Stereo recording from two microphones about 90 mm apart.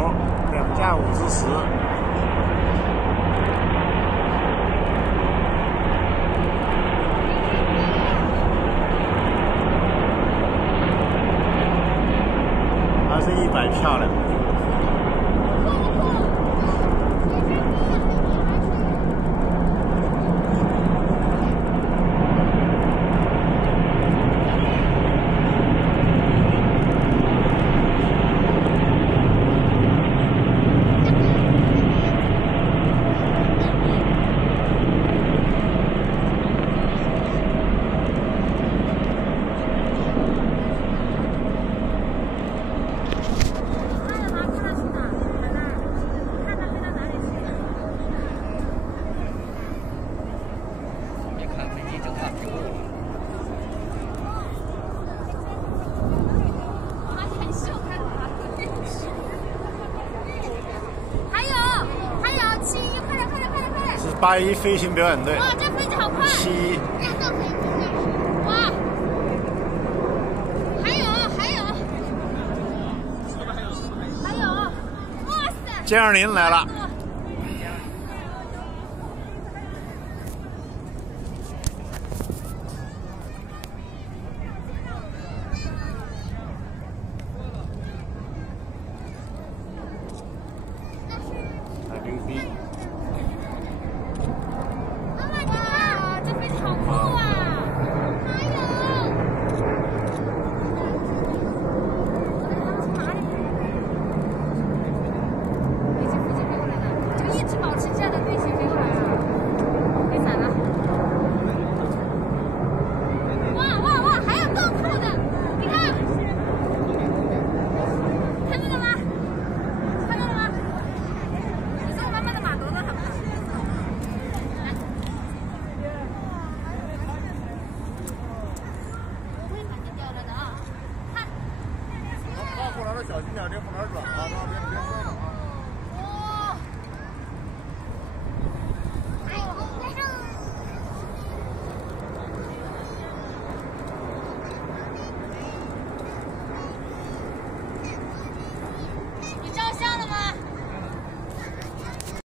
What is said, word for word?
两架五至十。 还是一百漂亮。八一飞行表演队。哇，这飞机好快！七一。哇！还有还有还有！哇塞！歼二零来了。太牛逼！ 小心点，这后面软啊，别别摔了啊！哦，哎呦，来上！你照相了吗？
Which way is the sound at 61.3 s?
20° left (ahead or behind).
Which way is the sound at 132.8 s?
20° right (ahead or behind).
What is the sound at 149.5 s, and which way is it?
Vehicle, centre (ahead or behind).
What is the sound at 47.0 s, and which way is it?
Vehicle, 20° left (ahead or behind).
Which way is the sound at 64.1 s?
15° right (ahead or behind).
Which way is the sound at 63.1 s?
25° left (ahead or behind).